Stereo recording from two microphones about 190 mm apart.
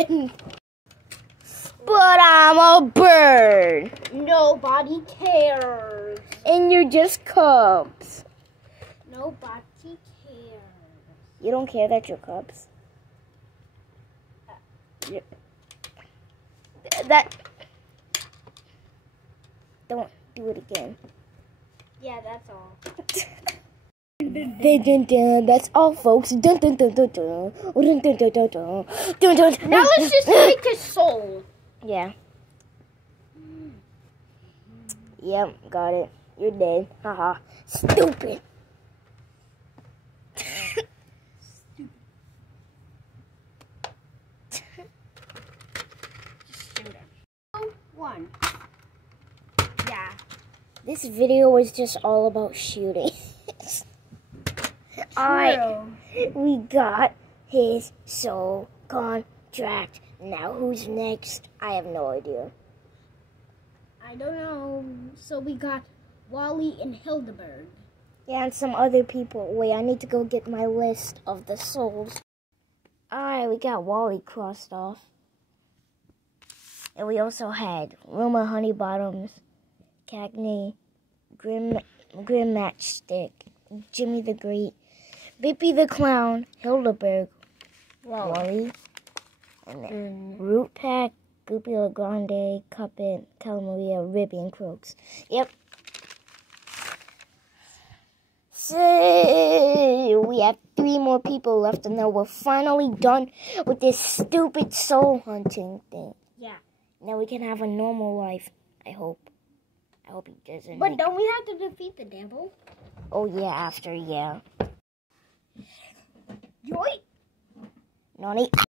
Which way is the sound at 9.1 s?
25° left (ahead or behind).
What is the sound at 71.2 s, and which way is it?
A woman's voice, 20° right (ahead or behind).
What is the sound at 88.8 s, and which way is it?
Crumpling, 10° left (ahead or behind).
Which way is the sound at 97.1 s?
10° right (ahead or behind).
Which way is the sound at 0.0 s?
25° right (ahead or behind).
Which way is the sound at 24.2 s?
Centre (ahead or behind).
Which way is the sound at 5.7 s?
25° left (ahead or behind).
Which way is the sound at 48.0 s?
Centre (ahead or behind).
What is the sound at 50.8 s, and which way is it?
Speech, 25° right (ahead or behind).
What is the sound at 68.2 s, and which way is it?
A woman's voice, 15° right (ahead or behind).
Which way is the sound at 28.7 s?
5° right (ahead or behind).